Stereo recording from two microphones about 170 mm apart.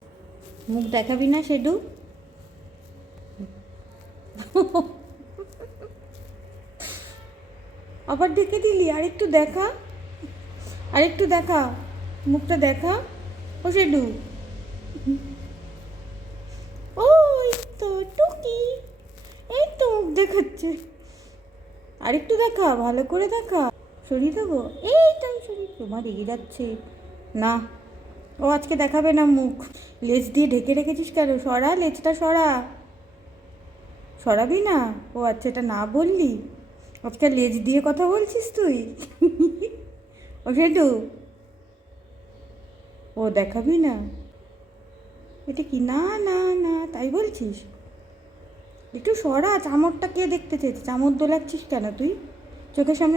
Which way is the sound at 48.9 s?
15° right (ahead or behind).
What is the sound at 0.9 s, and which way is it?
A woman's voice, 20° right (ahead or behind).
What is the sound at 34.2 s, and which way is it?
A woman's voice, 15° right (ahead or behind).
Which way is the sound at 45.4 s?
15° right (ahead or behind).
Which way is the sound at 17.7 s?
20° right (ahead or behind).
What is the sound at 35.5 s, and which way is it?
Speech, 15° right (ahead or behind).